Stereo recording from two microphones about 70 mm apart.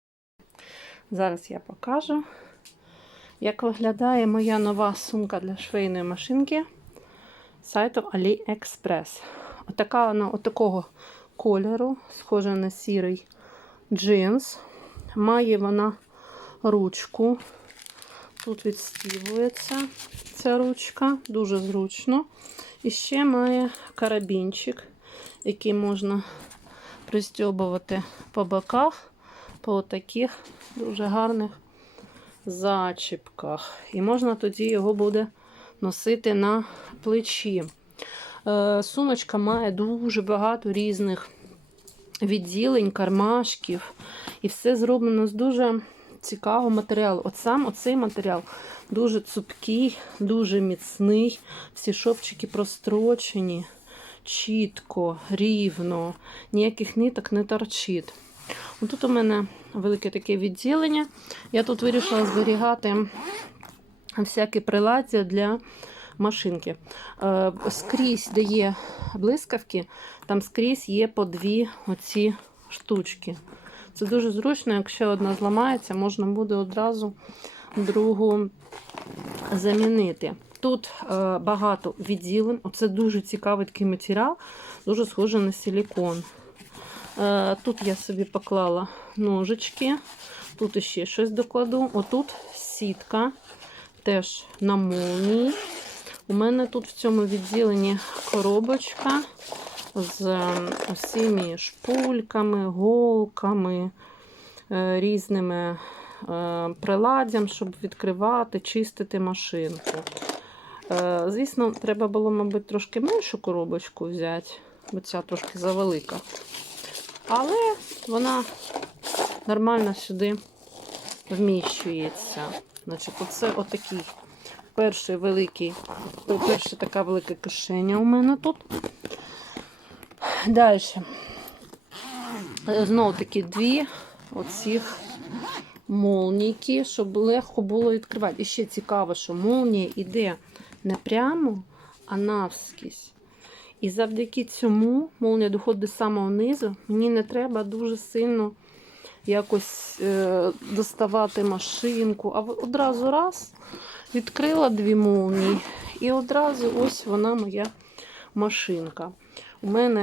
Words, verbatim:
Зараз я покажу, як виглядає моя нова сумка для швейної машинки з сайту AliExpress. Отака вона отакого кольору, схожа на сірий джинс. Має вона ручку. Тут відстібується ця ручка, дуже зручно. І ще має карабінчик, який можна пристьобувати по боках, по таких дуже гарних зачіпках. І можна тоді його буде носити на плечі. Сумочка має дуже багато різних відділень, кармашків. І все зроблено з дуже цікавого матеріалу. От сам оцей матеріал дуже цупкий, дуже міцний. Всі шовчики прострочені, чітко, рівно. Ніяких ниток не торчить. Тут у мене велике таке відділення. Я тут вирішила зберігати всякі приладдя для машинки. Скрізь, де є блискавки, там скрізь є по дві оці штучки. Це дуже зручно, якщо одна зламається, можна буде одразу другу замінити. Тут е, багато відділень. Оце дуже цікавий такий матеріал, дуже схожий на силікон. Е, тут я собі поклала ножички, тут ще щось докладу. Отут сітка, теж на молнії. У мене тут в цьому відділенні коробочка з усіми шпульками, голками, різними приладдям, щоб відкривати, чистити машинку. Звісно, треба було, мабуть, трошки меншу коробочку взяти, бо ця трошки завелика. Але вона нормально сюди вміщується. Значить, оце отакий перший великий, перша така велика кишеня у мене тут. Далі. Знову таки дві оцих молнійки, щоб легко було відкривати. І ще цікаво, що молнія йде не прямо, а навскізь. І завдяки цьому молнія доходить до самого низу. Мені не треба дуже сильно якось е, доставати машинку. А одразу раз відкрила дві молнії. І одразу ось вона моя машинка. У мене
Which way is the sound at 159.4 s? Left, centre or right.
Right.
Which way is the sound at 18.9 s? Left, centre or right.
Centre.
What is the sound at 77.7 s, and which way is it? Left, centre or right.
Speech, right.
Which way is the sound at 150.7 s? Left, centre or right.
Right.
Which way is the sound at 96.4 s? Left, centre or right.
Centre.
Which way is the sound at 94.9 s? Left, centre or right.
Centre.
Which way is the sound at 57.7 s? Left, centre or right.
Centre.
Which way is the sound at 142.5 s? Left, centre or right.
Right.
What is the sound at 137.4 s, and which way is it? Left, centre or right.
Speech, right.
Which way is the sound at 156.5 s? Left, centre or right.
Right.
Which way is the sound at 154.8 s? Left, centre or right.
Right.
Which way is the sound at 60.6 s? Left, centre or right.
Centre.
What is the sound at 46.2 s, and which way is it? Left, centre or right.
Speech, right.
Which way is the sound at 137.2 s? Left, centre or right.
Right.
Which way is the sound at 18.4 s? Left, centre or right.
Centre.